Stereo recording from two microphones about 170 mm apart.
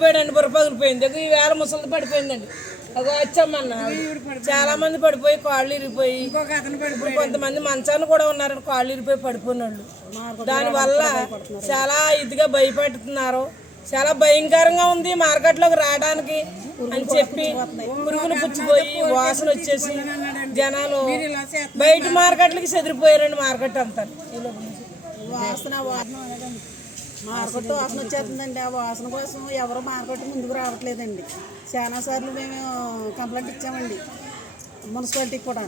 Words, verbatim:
పడిపోయాడండి, బుర్ర పగిలిపోయింది. ఈ వేల ముసలిది పడిపోయిందండి. అది వచ్చామన్న చాలా మంది పడిపోయి కాళ్ళు ఇరిగిపోయి, కొంతమంది మంచాన్ని కూడా ఉన్నారండి కాళ్ళు ఇరిగిపోయి పడిపోయిన వాళ్ళు. దానివల్ల చాలా ఇదిగా భయపెడుతున్నారు. చాలా భయంకరంగా ఉంది మార్కెట్లోకి రావడానికి అని చెప్పి పురుగులు పుచ్చిపోయి వాసన వచ్చేసి జనాలు బయట మార్కెట్లకి చెదిరిపోయారండి. మార్కెట్ అంతా వాసన మార్కెట్ వాసన వచ్చేస్తుందండి. ఆ వాసన కోసం ఎవరు మార్కెట్ ముందుకు రావట్లేదండి. చాలాసార్లు మేము కంప్లైంట్ ఇచ్చామండి మున్సిపాలిటీకి కూడా.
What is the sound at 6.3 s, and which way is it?
Speech, 70° left (ahead or behind).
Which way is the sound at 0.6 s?
25° left (ahead or behind).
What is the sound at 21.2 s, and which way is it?
Speech, 75° left (ahead or behind).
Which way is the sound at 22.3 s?
5° right (ahead or behind).